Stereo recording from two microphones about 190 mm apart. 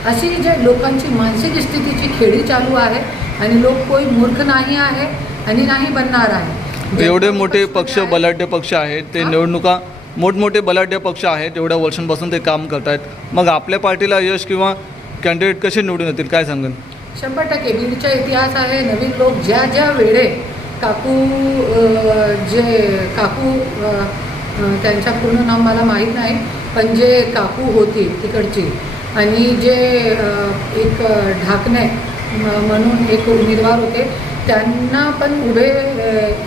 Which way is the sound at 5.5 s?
25° right (ahead or behind).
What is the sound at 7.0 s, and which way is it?
A man's voice, centre (ahead or behind).